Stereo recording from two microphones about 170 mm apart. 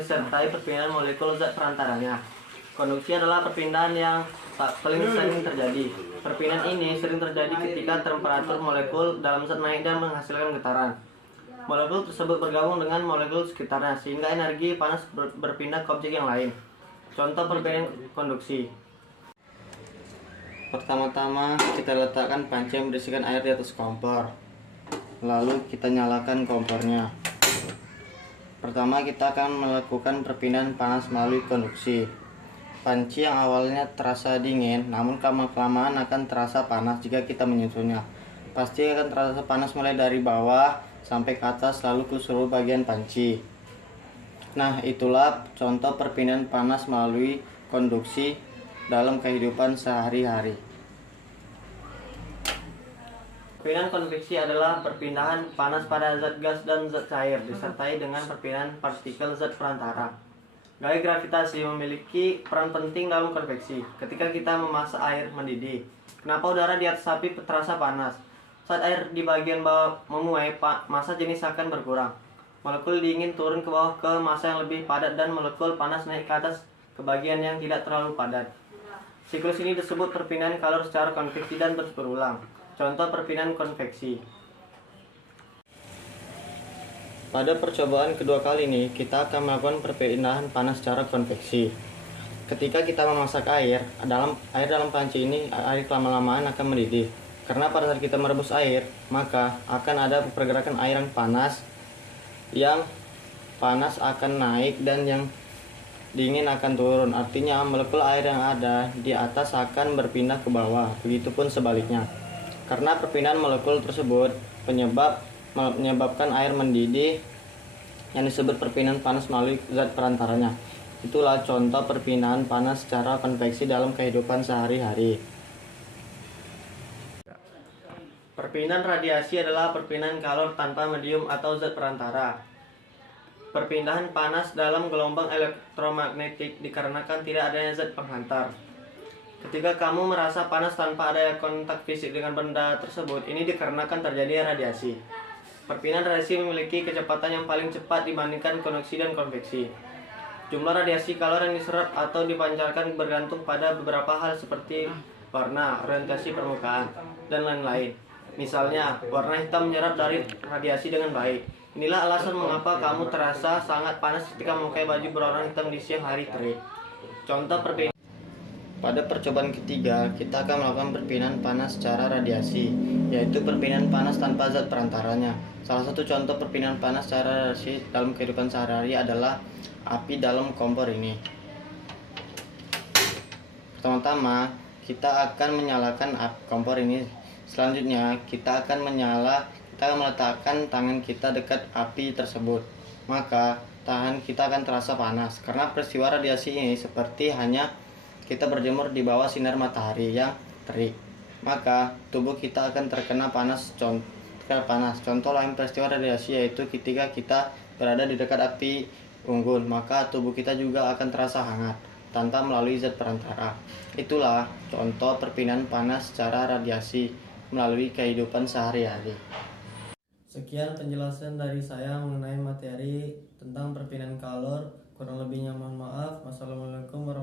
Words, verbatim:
Sertai perpindahan molekul zat perantaranya. Konduksi adalah perpindahan yang paling sering terjadi. Perpindahan ini sering terjadi ketika temperatur molekul dalam zat naik dan menghasilkan getaran. Molekul tersebut bergabung dengan molekul sekitarnya sehingga energi panas ber berpindah ke objek yang lain. Contoh perpindahan konduksi. Pertama-tama kita letakkan panci yang berisikan air di atas kompor. Lalu kita nyalakan kompornya. Pertama kita akan melakukan perpindahan panas melalui konduksi. Panci yang awalnya terasa dingin, namun lama-kelamaan akan terasa panas jika kita menyusunnya. Pasti akan terasa panas mulai dari bawah sampai ke atas lalu ke seluruh bagian panci. Nah, itulah contoh perpindahan panas melalui konduksi dalam kehidupan sehari-hari. Perpindahan konveksi adalah perpindahan panas pada zat gas dan zat cair disertai dengan perpindahan partikel zat perantara. Gaya gravitasi memiliki peran penting dalam konveksi. Ketika kita memasak air mendidih, kenapa udara di atas api terasa panas? Saat air di bagian bawah memuai, massa jenis akan berkurang. Molekul dingin turun ke bawah ke massa yang lebih padat dan molekul panas naik ke atas ke bagian yang tidak terlalu padat. Siklus ini disebut perpindahan kalor secara konveksi dan terus berulang. Contoh perpindahan konveksi. Pada percobaan kedua kali ini, kita akan melakukan perpindahan panas secara konveksi. Ketika kita memasak air, dalam air dalam panci ini air lama-lamaan akan mendidih. Karena pada saat kita merebus air, maka akan ada pergerakan air yang panas, yang panas akan naik dan yang dingin akan turun. Artinya molekul air yang ada di atas akan berpindah ke bawah, begitupun sebaliknya. Karena perpindahan molekul tersebut penyebab menyebabkan air mendidih yang disebut perpindahan panas melalui zat perantaranya. Itulah contoh perpindahan panas secara konveksi dalam kehidupan sehari-hari. Perpindahan radiasi adalah perpindahan kalor tanpa medium atau zat perantara. Perpindahan panas dalam gelombang elektromagnetik dikarenakan tidak adanya zat penghantar. Ketika kamu merasa panas tanpa ada kontak fisik dengan benda tersebut, ini dikarenakan terjadinya radiasi. Perpindahan radiasi memiliki kecepatan yang paling cepat dibandingkan konduksi dan konveksi. Jumlah radiasi kalor yang diserap atau dipancarkan bergantung pada beberapa hal seperti warna, orientasi permukaan, dan lain-lain. Misalnya, warna hitam menyerap dari radiasi dengan baik. Inilah alasan mengapa kamu terasa sangat panas ketika memakai baju berwarna hitam di siang hari terik. Contoh perpindahan. Pada percobaan ketiga, kita akan melakukan perpindahan panas secara radiasi, yaitu perpindahan panas tanpa zat perantaranya. Salah satu contoh perpindahan panas secara radiasi dalam kehidupan sehari-hari adalah api dalam kompor ini. Pertama-tama, kita akan menyalakan kompor ini. Selanjutnya, kita akan menyala, kita akan meletakkan tangan kita dekat api tersebut. Maka, tangan kita akan terasa panas karena peristiwa radiasi ini seperti hanya kita berjemur di bawah sinar matahari yang terik, maka tubuh kita akan terkena panas. Contoh panas. Contoh lain peristiwa radiasi yaitu ketika kita berada di dekat api unggun, maka tubuh kita juga akan terasa hangat tanpa melalui zat perantara. Itulah contoh perpindahan panas secara radiasi melalui kehidupan sehari-hari. Sekian penjelasan dari saya mengenai materi tentang perpindahan kalor. Kurang lebihnya mohon maaf. Wassalamualaikum warahmatullahi wabarakatuh.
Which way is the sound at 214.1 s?
60° left (ahead or behind).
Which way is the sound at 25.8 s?
45° left (ahead or behind).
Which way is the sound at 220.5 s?
10° left (ahead or behind).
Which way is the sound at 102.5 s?
35° left (ahead or behind).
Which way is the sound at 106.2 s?
40° left (ahead or behind).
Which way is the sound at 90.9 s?
35° left (ahead or behind).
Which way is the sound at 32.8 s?
50° left (ahead or behind).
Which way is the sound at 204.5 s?
55° left (ahead or behind).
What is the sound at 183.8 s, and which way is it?
Speech, 55° left (ahead or behind).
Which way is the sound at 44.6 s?
45° left (ahead or behind).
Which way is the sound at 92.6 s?
40° left (ahead or behind).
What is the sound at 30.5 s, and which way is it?
Speech, 45° left (ahead or behind).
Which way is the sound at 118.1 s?
30° left (ahead or behind).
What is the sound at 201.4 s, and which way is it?
Speech, 55° left (ahead or behind).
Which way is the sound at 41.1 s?
50° left (ahead or behind).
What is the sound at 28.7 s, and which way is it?
Speech, 45° left (ahead or behind).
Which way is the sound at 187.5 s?
60° left (ahead or behind).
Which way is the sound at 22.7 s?
50° left (ahead or behind).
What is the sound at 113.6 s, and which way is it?
Speech, 40° left (ahead or behind).